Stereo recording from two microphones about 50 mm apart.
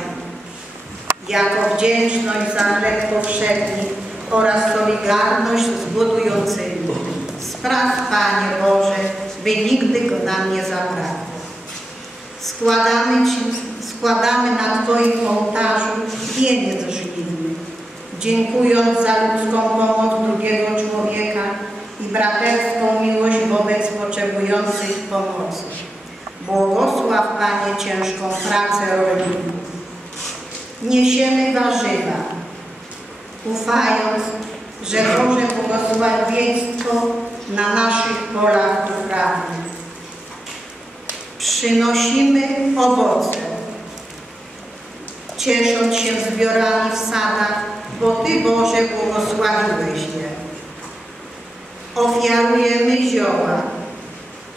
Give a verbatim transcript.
jako wdzięczność za chleb powszedni oraz solidarność z głodującymi. Spraw, Panie Boże, by nigdy go nam nie zabrakło. Składamy, Ci, składamy na Twoim ołtarzu wieniec żniwny, dziękując za ludzką pomoc drugiego człowieka i braterską miłość wobec potrzebujących pomocy. Błogosław, Panie, ciężką pracę rolników. Niesiemy warzywa, ufając, że Boże błogosławieństwo na naszych polach uprawnych. Przynosimy owoce, ciesząc się zbiorami w sadach, bo Ty, Boże, błogosławiłeś je. Ofiarujemy zioła,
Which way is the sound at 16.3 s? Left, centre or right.
Centre.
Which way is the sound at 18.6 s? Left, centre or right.
Centre.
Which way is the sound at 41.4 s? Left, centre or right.
Centre.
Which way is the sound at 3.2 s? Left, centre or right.
Right.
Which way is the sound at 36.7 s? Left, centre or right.
Centre.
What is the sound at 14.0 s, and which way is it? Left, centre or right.
Speech, centre.